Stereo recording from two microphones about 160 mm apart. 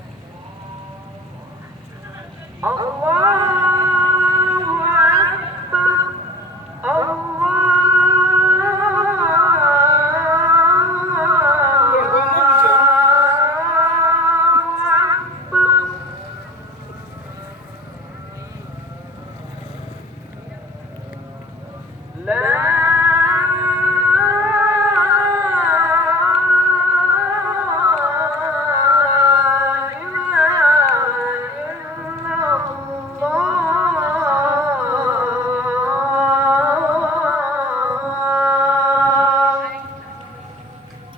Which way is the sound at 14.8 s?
15° right (ahead or behind).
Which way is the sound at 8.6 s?
15° right (ahead or behind).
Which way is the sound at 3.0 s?
15° right (ahead or behind).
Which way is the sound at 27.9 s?
10° right (ahead or behind).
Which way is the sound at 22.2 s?
10° right (ahead or behind).